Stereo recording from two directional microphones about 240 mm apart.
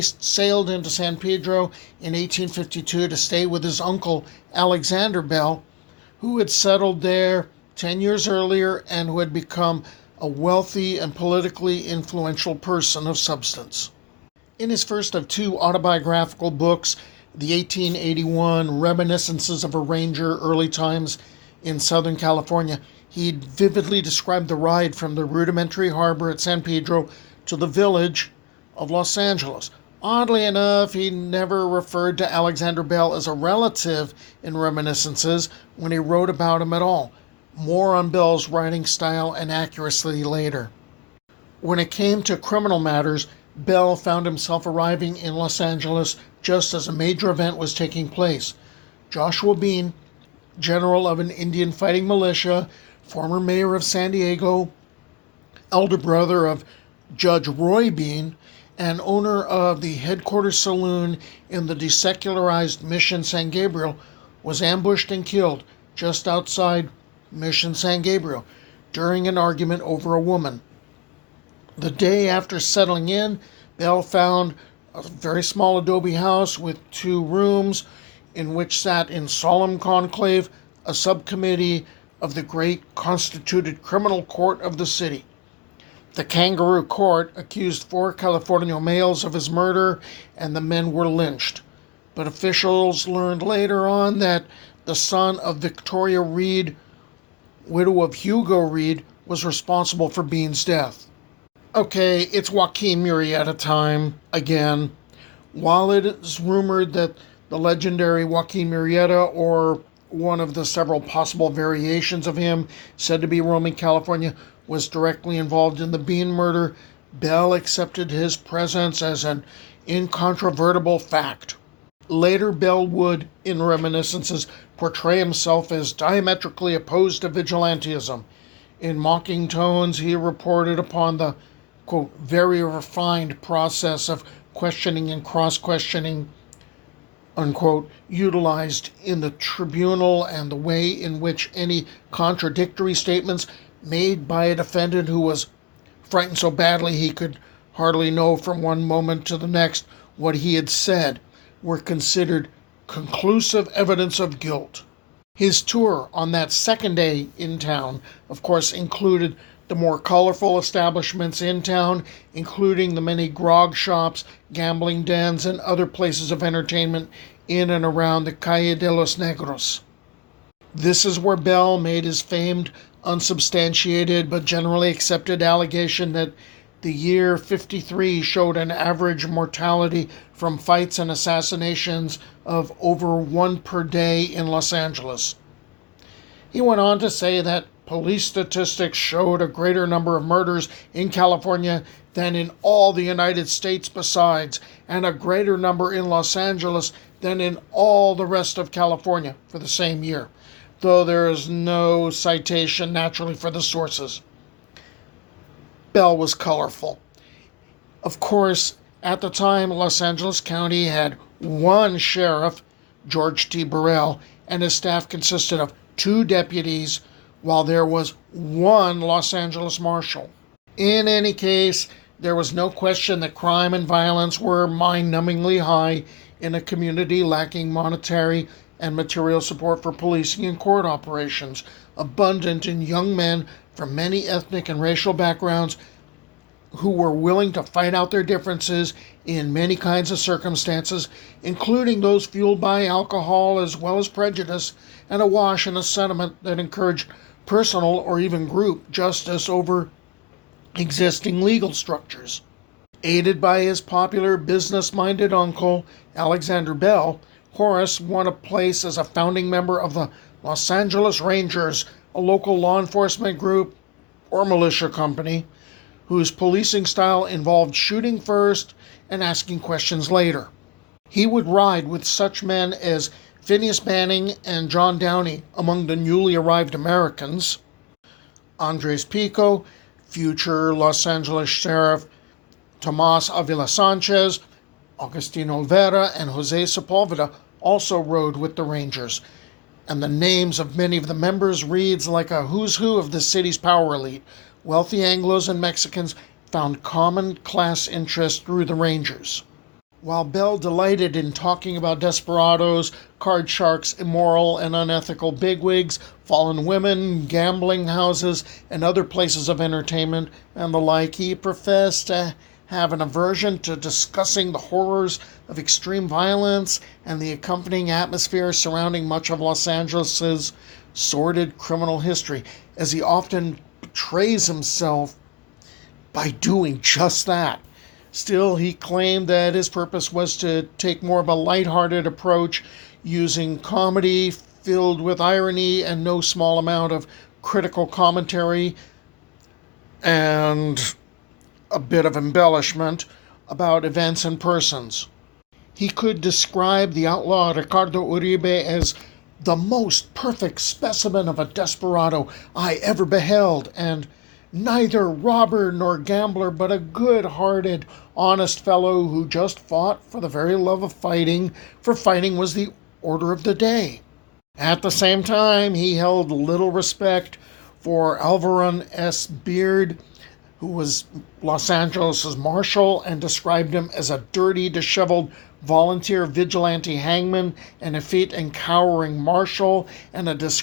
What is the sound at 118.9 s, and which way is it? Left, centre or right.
Speech, left.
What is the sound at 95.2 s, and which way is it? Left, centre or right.
A man's voice, left.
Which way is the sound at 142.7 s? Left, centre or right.
Left.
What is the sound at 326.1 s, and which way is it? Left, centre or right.
Speech, left.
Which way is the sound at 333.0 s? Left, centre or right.
Left.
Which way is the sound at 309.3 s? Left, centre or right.
Left.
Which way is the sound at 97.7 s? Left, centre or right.
Left.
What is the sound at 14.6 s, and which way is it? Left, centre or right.
Speech, left.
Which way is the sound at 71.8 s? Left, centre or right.
Left.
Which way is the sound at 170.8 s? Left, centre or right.
Left.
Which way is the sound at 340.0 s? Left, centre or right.
Left.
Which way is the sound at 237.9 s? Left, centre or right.
Left.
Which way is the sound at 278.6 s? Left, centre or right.
Left.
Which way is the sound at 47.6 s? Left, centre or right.
Left.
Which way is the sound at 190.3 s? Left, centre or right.
Left.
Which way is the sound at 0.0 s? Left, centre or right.
Left.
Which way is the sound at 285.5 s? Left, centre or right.
Left.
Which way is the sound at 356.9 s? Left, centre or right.
Left.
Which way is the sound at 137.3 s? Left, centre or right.
Left.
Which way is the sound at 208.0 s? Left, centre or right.
Left.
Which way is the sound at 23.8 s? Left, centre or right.
Left.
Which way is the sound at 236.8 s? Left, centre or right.
Left.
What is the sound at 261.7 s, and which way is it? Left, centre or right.
Speech, left.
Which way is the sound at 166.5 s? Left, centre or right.
Left.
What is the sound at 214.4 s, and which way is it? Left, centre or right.
Speech, left.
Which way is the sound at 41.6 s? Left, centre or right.
Left.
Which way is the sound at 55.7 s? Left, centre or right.
Left.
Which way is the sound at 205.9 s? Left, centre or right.
Left.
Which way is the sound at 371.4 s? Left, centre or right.
Left.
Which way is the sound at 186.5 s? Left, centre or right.
Left.